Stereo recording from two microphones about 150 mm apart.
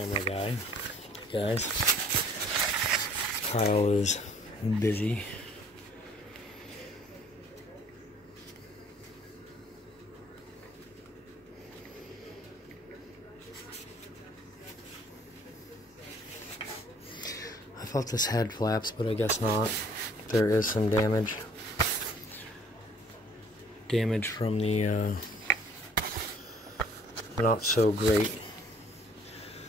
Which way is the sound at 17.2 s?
25° left (ahead or behind).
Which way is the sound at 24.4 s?
45° left (ahead or behind).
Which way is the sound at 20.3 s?
20° left (ahead or behind).